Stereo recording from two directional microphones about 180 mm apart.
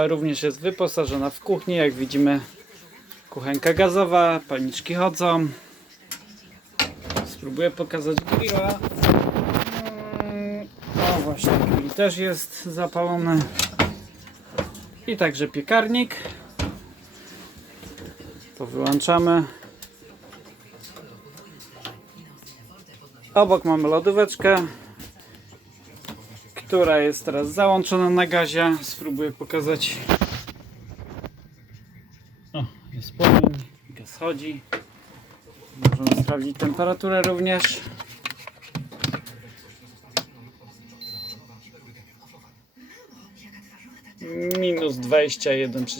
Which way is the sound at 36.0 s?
20° right (ahead or behind).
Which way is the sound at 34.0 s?
5° right (ahead or behind).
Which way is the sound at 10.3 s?
Centre (ahead or behind).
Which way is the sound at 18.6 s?
15° right (ahead or behind).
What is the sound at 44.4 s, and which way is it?
Music, centre (ahead or behind).